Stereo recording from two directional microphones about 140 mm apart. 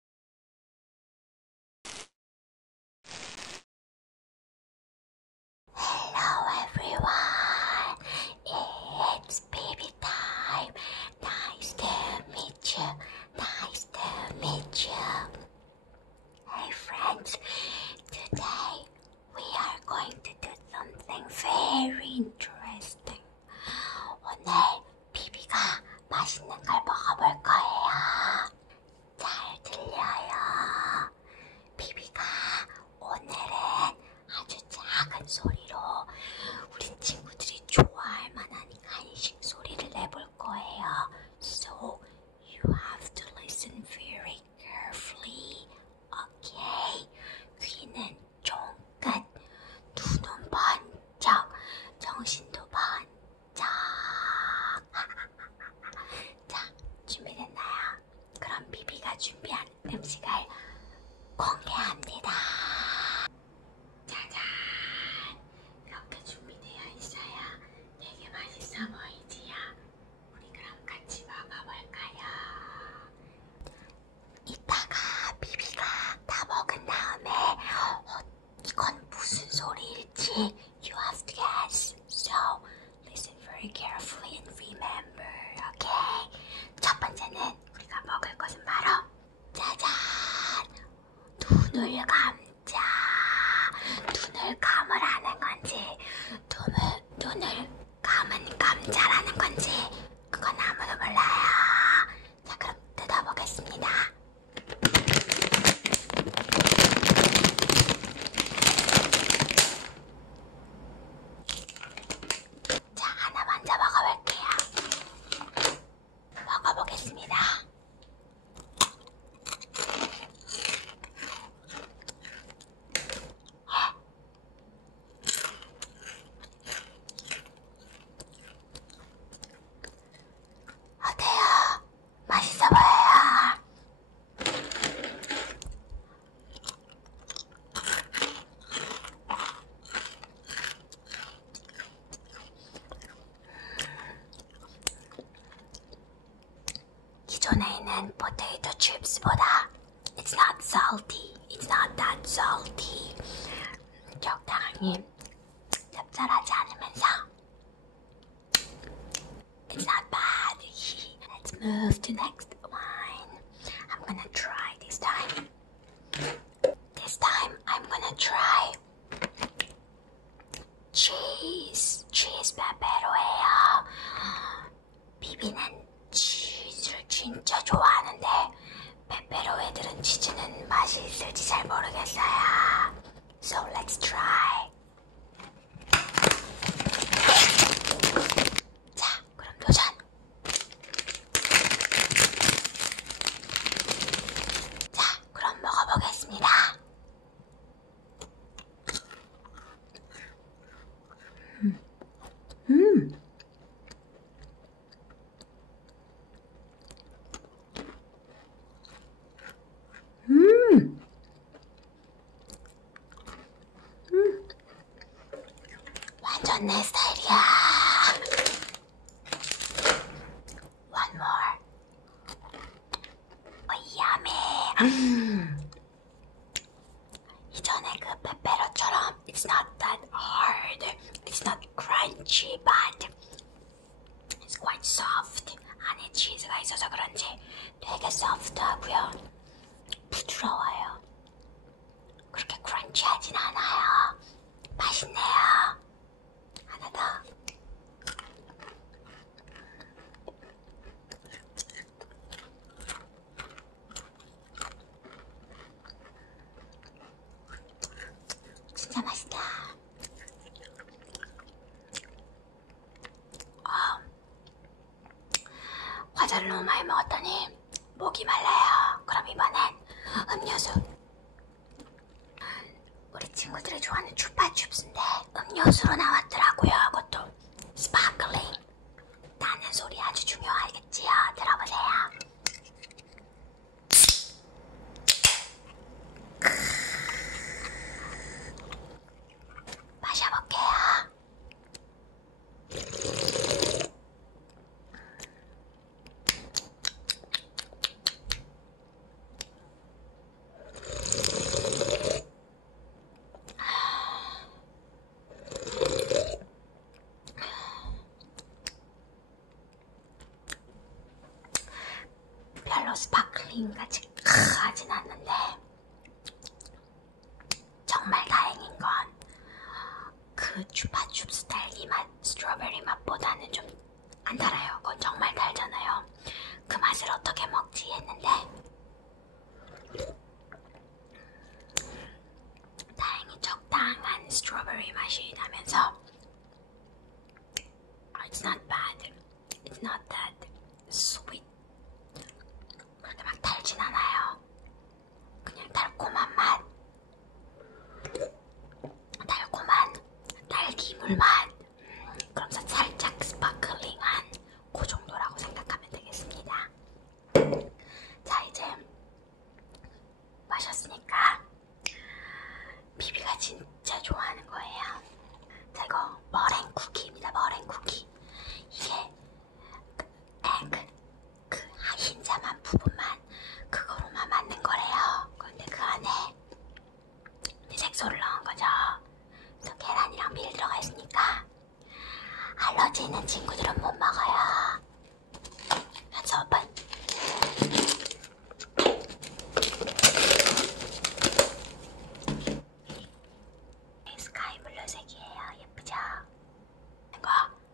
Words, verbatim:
Hello everyone, it's baby time. Nice to meet you, nice to meet you. Hey friends, today we are going to do something very interesting. 오늘 비비가 맛있는 걸 먹어볼 거예요. 잘 들려요. 비비가 오늘은 아주 작은 소리로 우리 친구들이 좋아할 만한 간식 소리를 내볼 거예요. So you have to listen very carefully. Okay? 귀는 쫑긋, 눈은 번쩍, 정신도 번쩍. 자, 준비됐나요? 그럼 비비가 준비한 음식을 공개합니다. 짜잔! 이렇게 준비되어 있어요. 되게 맛있어 보이지요? 우리 그럼 같이 먹어볼까요? 이따가 비비가 다 먹은 다음에 어, 이건 무슨 소리일지 you have to guess. So listen very carefully and remember, okay? 첫 번째는 우리가 먹을 것은 바로 짜잔! 눈을 감자. 눈을 감으라는 건지 눈을, 눈을 감은 감자라는 건지 그건 아무도 몰라요. 자, 그럼 뜯어보겠습니다. 자, 하나 먼저 먹어볼게요. 먹어보겠습니다. 어때요? 맛있어 보여요? 기존에 있는 포테이토 칩스보다 it's not salty, it's not that salty. 적당히 짭짤하지 않으면서 it's not bad. Let's move to next one. I'm gonna try this time. This time I'm gonna try cheese. cheese 페페로예요. 비비는 치즈를 진짜 좋아하는데 페페로 애들은 치즈는 맛이 있을지 잘 모르겠어요. So let's try. 자, 그럼 도전. 자, 그럼 먹어보겠습니다. 음. 음. 음. 음. 완전 내 스타일이야. One more. 어, yummy. 음. 이전에 그 페페로처럼 it's not that hard, it's not crunchy, but it's quite soft. 안에 치즈가 있어서 그런지 되게 soft하고요. 부드러워요. 그렇게 크런치하진 않아요. 맛있네요. 하나 더. 진짜 맛있다. 어, 과자를 너무 많이 먹었더니 목이 말라요. 그럼 이번엔 음료수. 우리 친구들이 좋아하는 추파춥스인데 음료수로 나왔더라고요. 그것도 스파클링. 따는 소리 아주 중요하겠지요. 들어보세요. 마셔볼게요. 별로 스파클링같이 크하진 않는데 정말 다행인 건 그 추파춥스 딸기 맛, 스트로베리 맛보다는 좀 안 달아요. 그건 정말 달잖아요. 그 맛을 어떻게 먹지 했는데 다행히 적당한 스트로베리 맛이 나면서 It's not bad. It's not that sweet. 그렇게 막 달진 않아요. 그냥 달콤한 맛. 달콤한 딸기물 맛. 음, 그러면서 살짝 스파클링한 그 정도라고 생각하면 되겠습니다. 자, 이제 마셨으니까 비비가 진짜 좋아하는 거예요. 자, 이거 머랭 쿠키입니다. 머랭 쿠키. 이게 egg, 그 흰자만 부분만 그거로만 만든 거래요. 근데 그 안에 색소를 넣은 거죠. 그래서 계란이랑 밀 들어가 있으니까 알러지 있는 친구들은 못 먹어요. Let's open. 스카이 블루색이에요. 예쁘죠? 이거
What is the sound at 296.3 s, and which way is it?
Scissors, 30° left (ahead or behind).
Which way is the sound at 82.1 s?
40° left (ahead or behind).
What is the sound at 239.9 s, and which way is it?
Whispering, 50° left (ahead or behind).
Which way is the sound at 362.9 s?
35° left (ahead or behind).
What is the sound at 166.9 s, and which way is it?
Whispering, 20° left (ahead or behind).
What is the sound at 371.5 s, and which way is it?
Whispering, 30° left (ahead or behind).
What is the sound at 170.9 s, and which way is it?
Whispering, 30° left (ahead or behind).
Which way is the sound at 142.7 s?
25° left (ahead or behind).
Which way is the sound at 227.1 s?
30° left (ahead or behind).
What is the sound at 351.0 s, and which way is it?
Whispering, 30° left (ahead or behind).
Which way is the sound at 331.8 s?
40° left (ahead or behind).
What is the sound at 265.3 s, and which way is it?
Whispering, 30° left (ahead or behind).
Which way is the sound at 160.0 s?
25° left (ahead or behind).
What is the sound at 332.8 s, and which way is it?
Whispering, 30° left (ahead or behind).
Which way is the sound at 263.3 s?
30° left (ahead or behind).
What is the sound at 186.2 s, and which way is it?
Crumpling, 70° left (ahead or behind).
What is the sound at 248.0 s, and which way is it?
Biting, 25° left (ahead or behind).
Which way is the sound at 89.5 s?
25° left (ahead or behind).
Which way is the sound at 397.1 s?
40° left (ahead or behind).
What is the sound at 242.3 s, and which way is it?
Whispering, 40° left (ahead or behind).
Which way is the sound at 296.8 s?
20° left (ahead or behind).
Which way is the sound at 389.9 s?
60° left (ahead or behind).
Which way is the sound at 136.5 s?
35° left (ahead or behind).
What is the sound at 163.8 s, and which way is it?
Whispering, 25° left (ahead or behind).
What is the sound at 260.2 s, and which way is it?
Drip, 10° left (ahead or behind).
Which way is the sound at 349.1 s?
35° left (ahead or behind).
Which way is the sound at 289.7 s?
25° left (ahead or behind).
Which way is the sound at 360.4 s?
30° left (ahead or behind).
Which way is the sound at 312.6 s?
30° left (ahead or behind).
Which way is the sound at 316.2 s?
30° left (ahead or behind).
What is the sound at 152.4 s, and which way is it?
Whispering, 30° left (ahead or behind).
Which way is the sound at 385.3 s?
30° left (ahead or behind).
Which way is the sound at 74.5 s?
25° left (ahead or behind).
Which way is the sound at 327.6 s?
35° left (ahead or behind).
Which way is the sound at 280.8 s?
25° left (ahead or behind).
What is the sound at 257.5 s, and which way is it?
Whispering, 20° left (ahead or behind).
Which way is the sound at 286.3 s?
20° left (ahead or behind).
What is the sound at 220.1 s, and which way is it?
Whispering, 25° left (ahead or behind).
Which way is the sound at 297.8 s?
35° left (ahead or behind).